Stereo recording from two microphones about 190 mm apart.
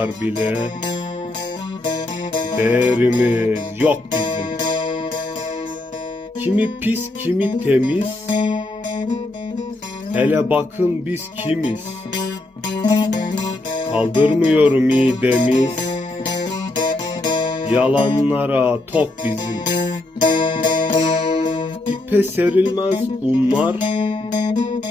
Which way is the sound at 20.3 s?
25° left (ahead or behind).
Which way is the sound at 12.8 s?
20° left (ahead or behind).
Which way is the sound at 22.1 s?
10° right (ahead or behind).